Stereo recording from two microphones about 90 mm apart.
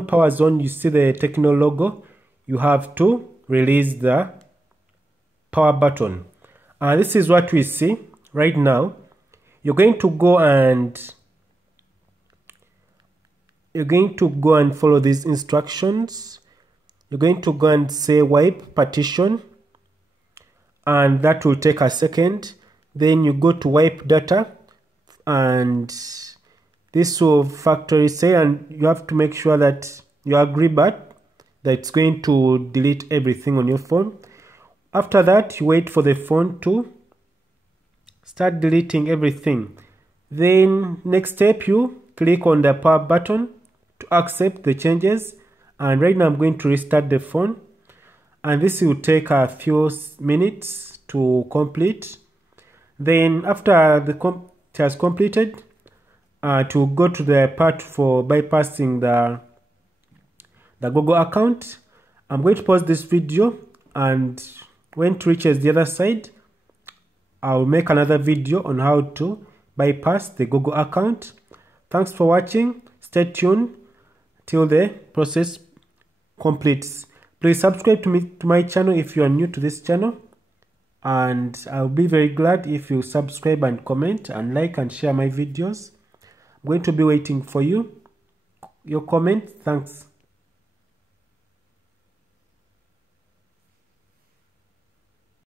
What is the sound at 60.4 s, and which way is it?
Speech, 25° right (ahead or behind).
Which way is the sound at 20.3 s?
25° right (ahead or behind).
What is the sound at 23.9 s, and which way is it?
Speech, 50° right (ahead or behind).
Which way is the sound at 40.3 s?
25° right (ahead or behind).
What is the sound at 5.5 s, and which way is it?
Speech, 20° right (ahead or behind).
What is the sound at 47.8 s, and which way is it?
Speech, 25° right (ahead or behind).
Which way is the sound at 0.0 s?
20° right (ahead or behind).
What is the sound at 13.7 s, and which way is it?
Speech, 35° right (ahead or behind).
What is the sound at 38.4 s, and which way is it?
Speech, 10° right (ahead or behind).